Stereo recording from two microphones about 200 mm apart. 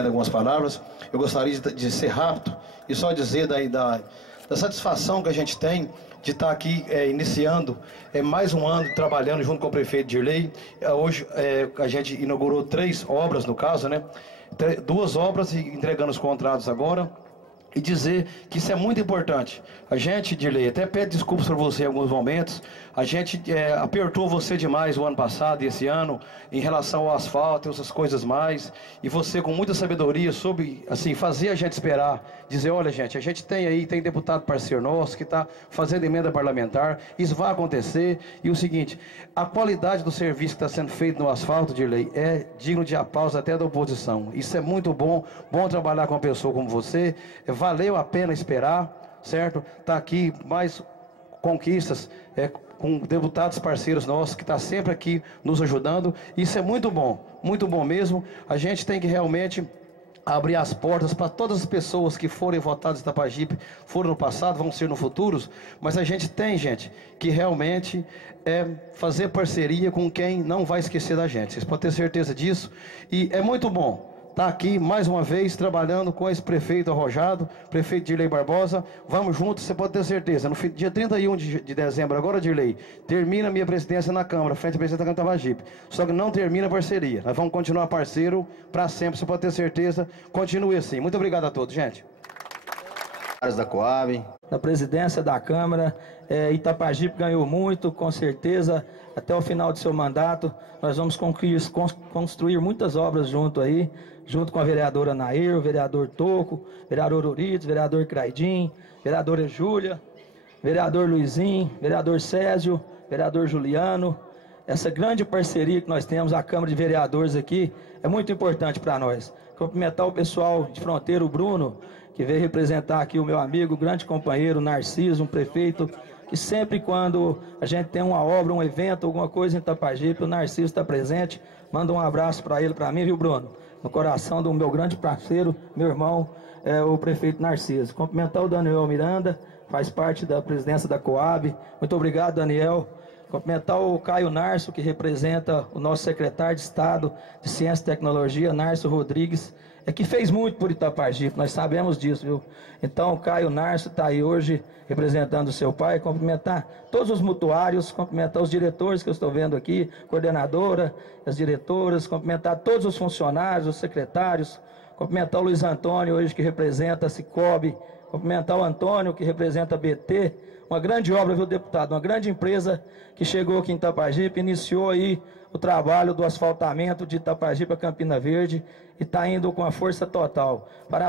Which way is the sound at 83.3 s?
5° left (ahead or behind).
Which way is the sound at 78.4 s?
30° left (ahead or behind).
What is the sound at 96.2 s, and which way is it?
Speech, 5° left (ahead or behind).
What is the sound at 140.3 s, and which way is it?
Speech, 40° left (ahead or behind).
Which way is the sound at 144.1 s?
5° left (ahead or behind).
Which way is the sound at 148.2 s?
5° left (ahead or behind).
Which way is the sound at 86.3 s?
5° left (ahead or behind).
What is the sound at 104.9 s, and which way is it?
Speech, 5° left (ahead or behind).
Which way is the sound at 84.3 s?
20° left (ahead or behind).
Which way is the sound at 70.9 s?
5° left (ahead or behind).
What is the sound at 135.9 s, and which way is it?
Speech, 40° left (ahead or behind).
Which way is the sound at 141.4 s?
5° left (ahead or behind).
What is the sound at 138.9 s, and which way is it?
A man's voice, 15° left (ahead or behind).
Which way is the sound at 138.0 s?
45° left (ahead or behind).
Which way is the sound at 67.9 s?
5° left (ahead or behind).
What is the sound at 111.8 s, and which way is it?
Speech, 5° left (ahead or behind).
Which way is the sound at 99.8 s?
25° left (ahead or behind).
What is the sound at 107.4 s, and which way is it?
Speech, 5° left (ahead or behind).